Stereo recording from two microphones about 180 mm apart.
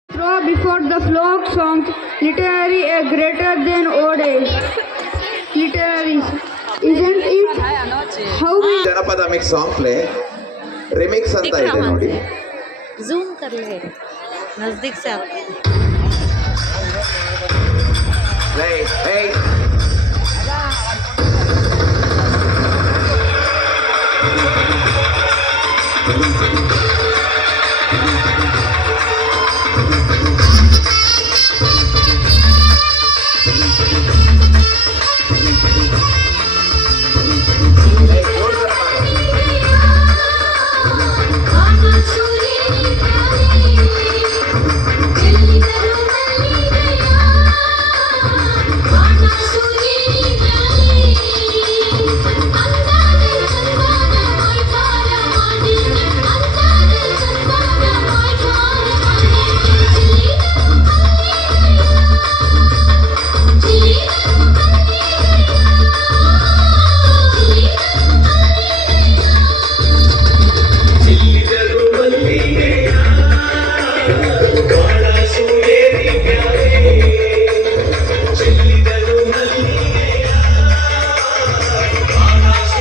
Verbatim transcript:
Throw before the folk songs, literary a greater than old age. Literary, isn't it? How we Janapad mix song play. Remix anta ide nodi. Zoom kar le. Nazdik se aap. Hey, hey.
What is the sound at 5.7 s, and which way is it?
A woman's voice, 25° right (ahead or behind).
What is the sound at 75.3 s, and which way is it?
Music, 55° right (ahead or behind).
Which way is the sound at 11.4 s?
5° right (ahead or behind).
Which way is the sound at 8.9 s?
35° right (ahead or behind).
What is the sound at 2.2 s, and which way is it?
A woman's voice, 10° right (ahead or behind).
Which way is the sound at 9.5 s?
25° right (ahead or behind).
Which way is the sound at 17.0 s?
40° right (ahead or behind).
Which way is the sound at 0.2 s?
30° right (ahead or behind).